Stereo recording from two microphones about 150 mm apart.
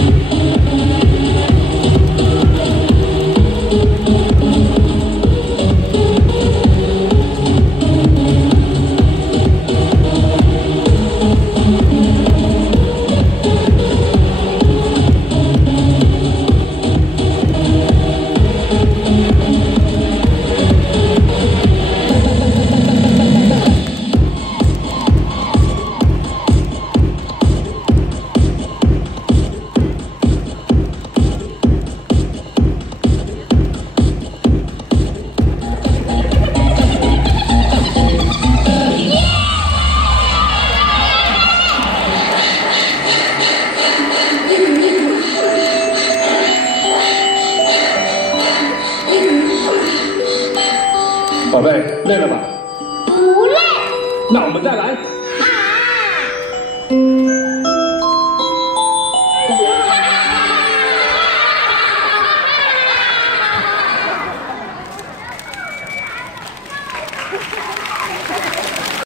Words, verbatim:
宝贝，累了吧？不累。那我们再来。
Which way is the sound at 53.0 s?
35° left (ahead or behind).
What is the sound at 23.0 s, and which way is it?
Music, 40° left (ahead or behind).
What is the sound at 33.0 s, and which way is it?
Music, 35° left (ahead or behind).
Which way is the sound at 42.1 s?
35° left (ahead or behind).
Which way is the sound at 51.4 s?
35° left (ahead or behind).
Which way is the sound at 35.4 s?
35° left (ahead or behind).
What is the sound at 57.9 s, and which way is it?
Music, 40° left (ahead or behind).